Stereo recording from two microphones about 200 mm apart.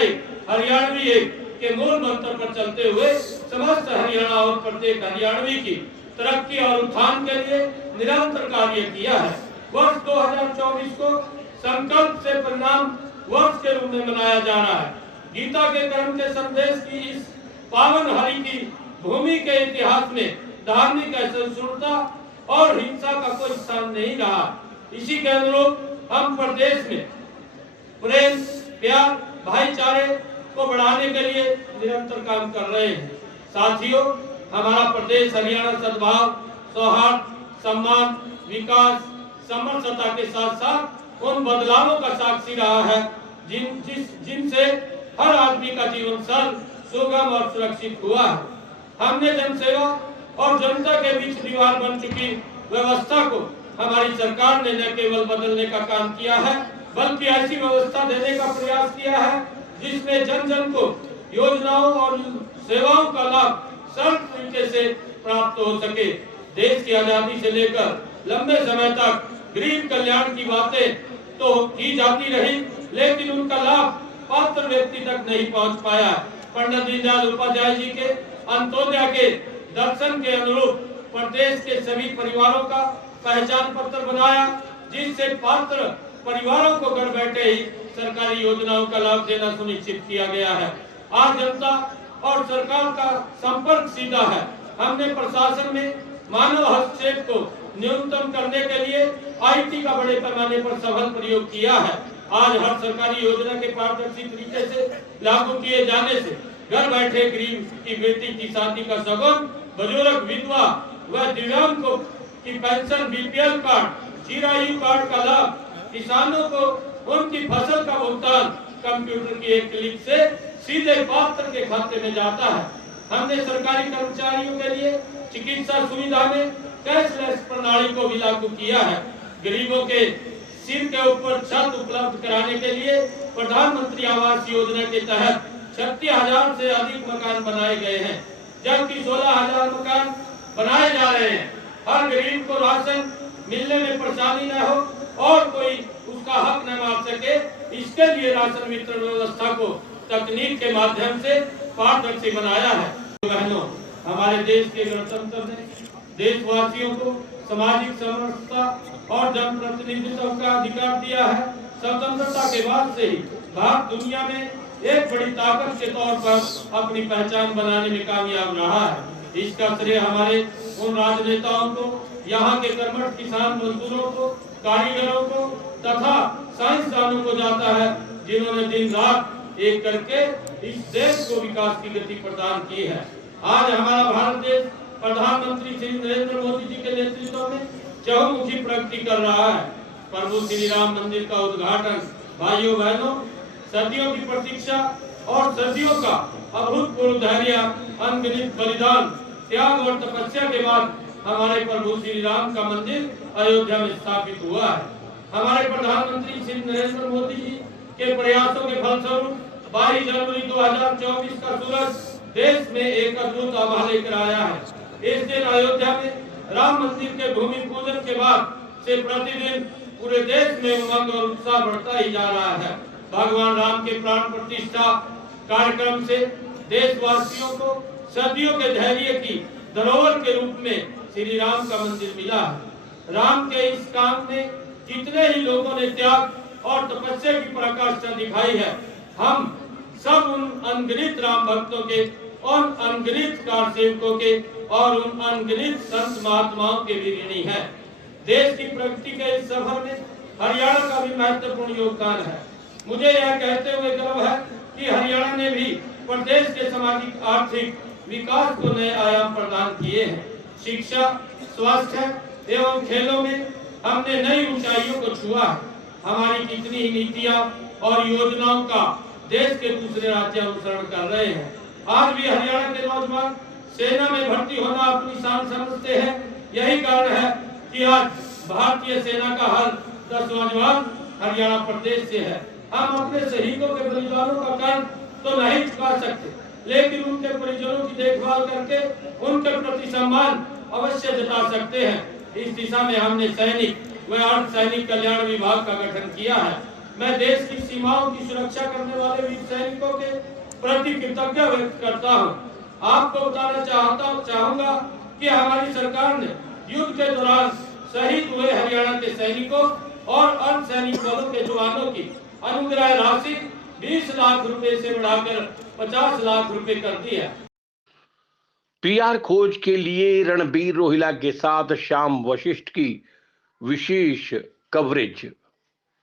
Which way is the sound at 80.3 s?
35° right (ahead or behind).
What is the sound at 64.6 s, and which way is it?
A man's voice, 35° right (ahead or behind).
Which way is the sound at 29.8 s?
35° right (ahead or behind).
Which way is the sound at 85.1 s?
35° right (ahead or behind).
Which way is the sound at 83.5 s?
35° right (ahead or behind).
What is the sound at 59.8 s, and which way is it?
A man's voice, 35° right (ahead or behind).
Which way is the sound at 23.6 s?
35° right (ahead or behind).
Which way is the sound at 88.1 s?
35° right (ahead or behind).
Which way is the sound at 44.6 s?
35° right (ahead or behind).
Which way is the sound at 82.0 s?
35° right (ahead or behind).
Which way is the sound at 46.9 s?
35° right (ahead or behind).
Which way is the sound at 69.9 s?
35° right (ahead or behind).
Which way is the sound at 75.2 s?
35° right (ahead or behind).